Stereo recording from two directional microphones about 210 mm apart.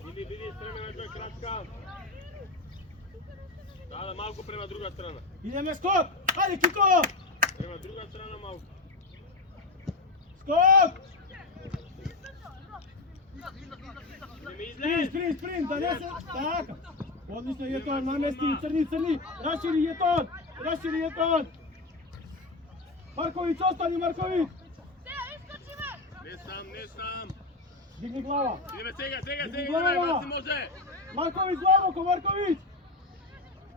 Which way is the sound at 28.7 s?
50° left (ahead or behind).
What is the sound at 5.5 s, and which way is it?
Speech, 40° right (ahead or behind).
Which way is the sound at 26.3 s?
50° left (ahead or behind).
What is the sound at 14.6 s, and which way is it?
Speech, 40° left (ahead or behind).